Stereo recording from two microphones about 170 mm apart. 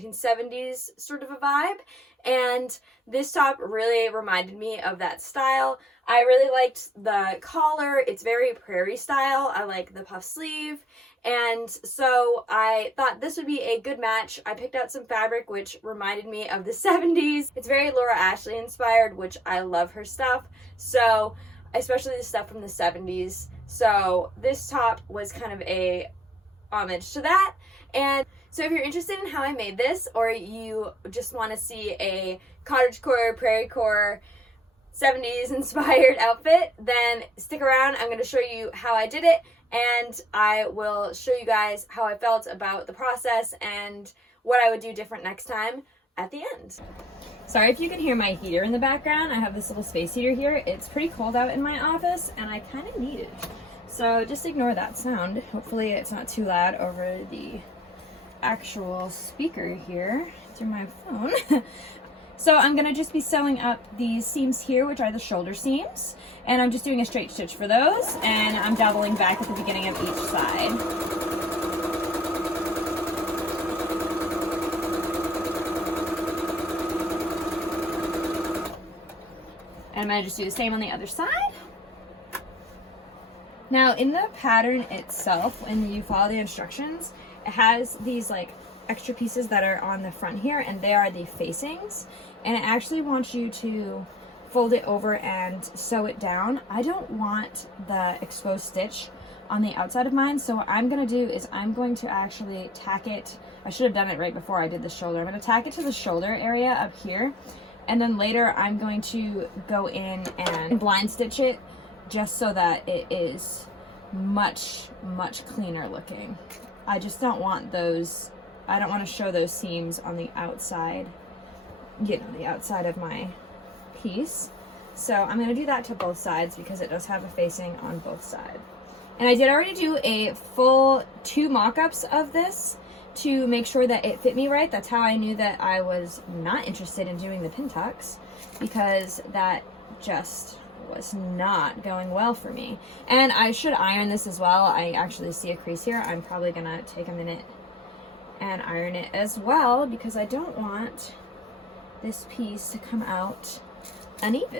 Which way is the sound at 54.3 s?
40° left (ahead or behind).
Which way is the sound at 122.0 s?
40° left (ahead or behind).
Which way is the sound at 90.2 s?
40° left (ahead or behind).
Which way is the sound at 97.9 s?
35° left (ahead or behind).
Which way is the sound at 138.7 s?
40° left (ahead or behind).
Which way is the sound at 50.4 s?
35° left (ahead or behind).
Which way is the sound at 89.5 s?
65° left (ahead or behind).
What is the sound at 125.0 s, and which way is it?
Speech, 40° left (ahead or behind).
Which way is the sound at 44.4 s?
Centre (ahead or behind).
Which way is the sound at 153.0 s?
35° left (ahead or behind).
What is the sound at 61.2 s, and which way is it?
A woman's voice, 35° left (ahead or behind).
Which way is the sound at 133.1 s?
40° left (ahead or behind).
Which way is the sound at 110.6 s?
35° left (ahead or behind).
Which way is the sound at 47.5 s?
40° left (ahead or behind).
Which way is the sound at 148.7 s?
35° left (ahead or behind).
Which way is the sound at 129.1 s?
40° left (ahead or behind).